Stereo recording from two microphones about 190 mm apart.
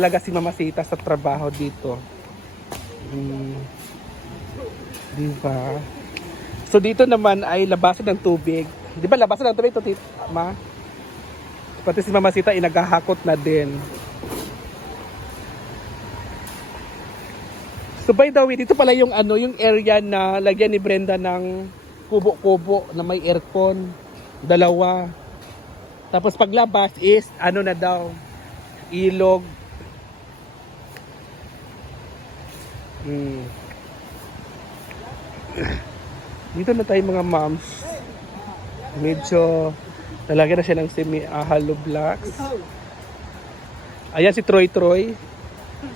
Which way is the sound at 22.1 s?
25° left (ahead or behind).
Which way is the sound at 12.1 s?
10° left (ahead or behind).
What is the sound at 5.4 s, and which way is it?
Speech, 15° left (ahead or behind).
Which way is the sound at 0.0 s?
10° left (ahead or behind).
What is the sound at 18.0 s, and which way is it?
Speech, 10° left (ahead or behind).